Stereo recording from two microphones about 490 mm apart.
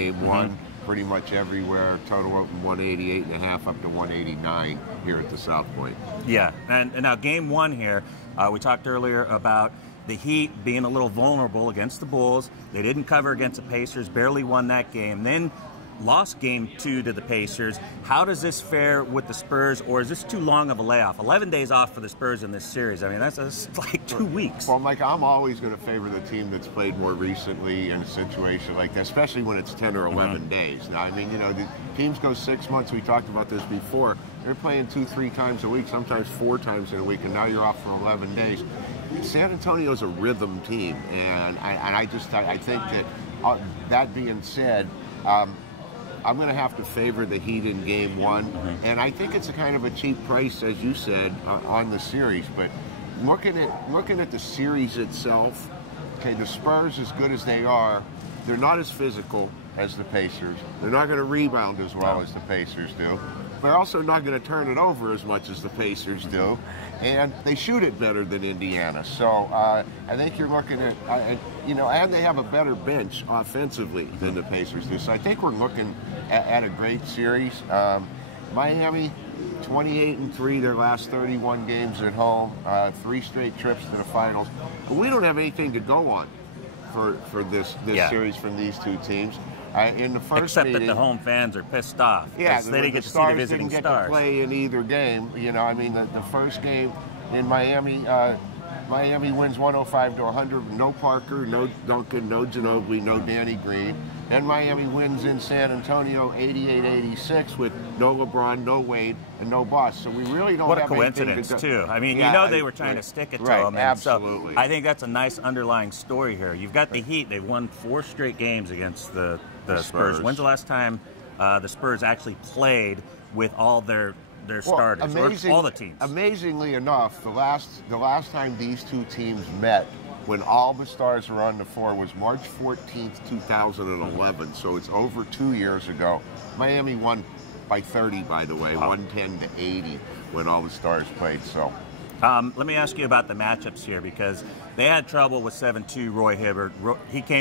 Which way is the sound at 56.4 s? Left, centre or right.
Right.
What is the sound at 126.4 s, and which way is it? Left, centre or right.
A man's voice, right.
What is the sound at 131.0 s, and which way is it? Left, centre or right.
Speech, right.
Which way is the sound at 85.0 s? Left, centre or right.
Right.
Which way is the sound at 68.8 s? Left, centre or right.
Right.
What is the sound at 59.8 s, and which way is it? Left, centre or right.
Speech, right.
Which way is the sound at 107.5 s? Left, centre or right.
Right.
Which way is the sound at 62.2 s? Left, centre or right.
Right.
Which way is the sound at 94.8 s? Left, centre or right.
Right.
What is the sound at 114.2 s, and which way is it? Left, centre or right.
Speech, right.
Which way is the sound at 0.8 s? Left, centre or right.
Right.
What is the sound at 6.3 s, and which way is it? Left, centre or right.
Speech, left.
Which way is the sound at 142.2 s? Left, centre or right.
Left.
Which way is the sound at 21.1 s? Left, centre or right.
Left.